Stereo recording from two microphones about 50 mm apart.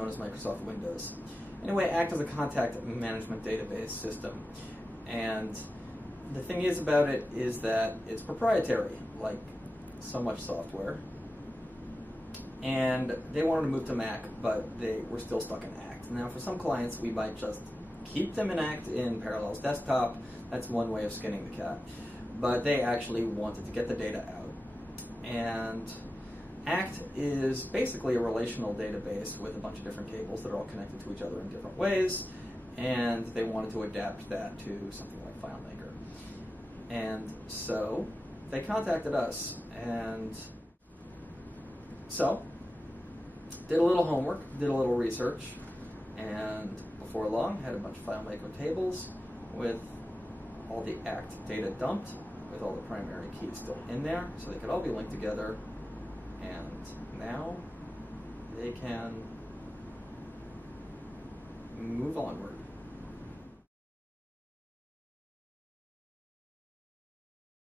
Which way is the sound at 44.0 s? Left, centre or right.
Left.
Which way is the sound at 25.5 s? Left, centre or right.
Right.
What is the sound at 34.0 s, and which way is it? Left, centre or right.
Speech, right.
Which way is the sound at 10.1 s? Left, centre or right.
Centre.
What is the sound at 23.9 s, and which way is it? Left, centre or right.
Speech, left.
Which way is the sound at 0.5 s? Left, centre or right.
Centre.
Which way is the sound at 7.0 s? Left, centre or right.
Right.